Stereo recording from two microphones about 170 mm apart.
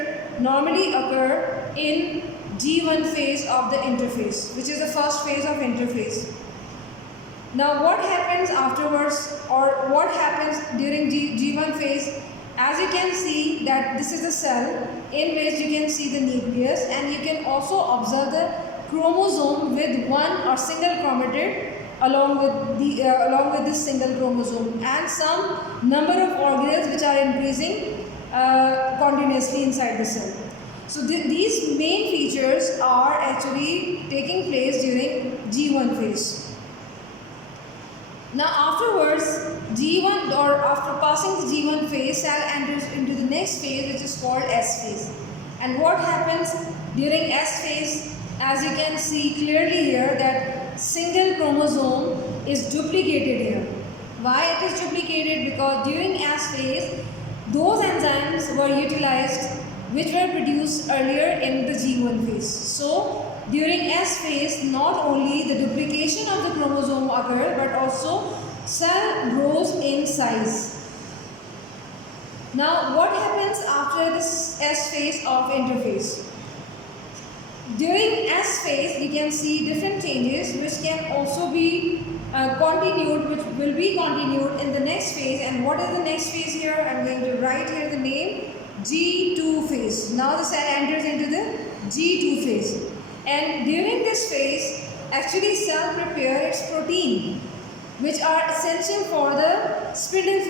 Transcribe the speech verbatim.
normally occur in G one phase of the interface, which is the first phase of interface. Now what happens afterwards, or what happens during G, G one phase? As you can see that this is a cell in which you can see the nucleus, and you can also observe the chromosome with one or single chromatid along with the uh, along with this single chromosome, and some number of organelles which are increasing uh, continuously inside the cell. So th these main features are actually taking place during G one phase. Now afterwards, G one or after passing the G one phase, cell enters into the next phase, which is called S phase. And what happens during S phase? As you can see clearly here that single chromosome is duplicated here. Why it is duplicated? Because during S phase, those enzymes were utilized which were produced earlier in the G one phase. So during S phase, not only the duplication of the chromosome occurs, but also cell grows in size. Now what happens after this S phase of interphase? During S phase, you can see different changes which can also be uh, continued, which will be continued in the next phase. And what is the next phase here? I'm going to write here the name G two phase. Now the cell enters into the G two phase. And during this phase, actually cell prepare its protein, which are essential for the spindle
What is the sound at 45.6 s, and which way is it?
A woman's voice, 40° left (ahead or behind).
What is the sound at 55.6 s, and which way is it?
A woman's voice, 40° left (ahead or behind).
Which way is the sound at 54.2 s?
40° left (ahead or behind).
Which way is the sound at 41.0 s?
40° left (ahead or behind).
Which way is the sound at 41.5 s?
45° left (ahead or behind).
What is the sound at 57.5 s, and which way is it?
A woman's voice, 40° left (ahead or behind).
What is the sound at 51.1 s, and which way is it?
A woman's voice, 45° left (ahead or behind).